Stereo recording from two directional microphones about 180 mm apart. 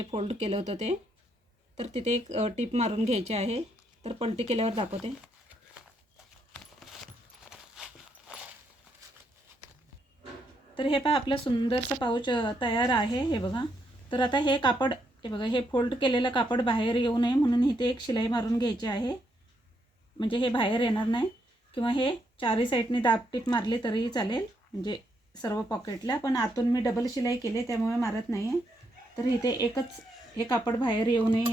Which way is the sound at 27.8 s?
15° left (ahead or behind).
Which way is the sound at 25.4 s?
20° left (ahead or behind).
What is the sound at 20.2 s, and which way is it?
A woman's voice, 25° left (ahead or behind).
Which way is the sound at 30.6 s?
25° left (ahead or behind).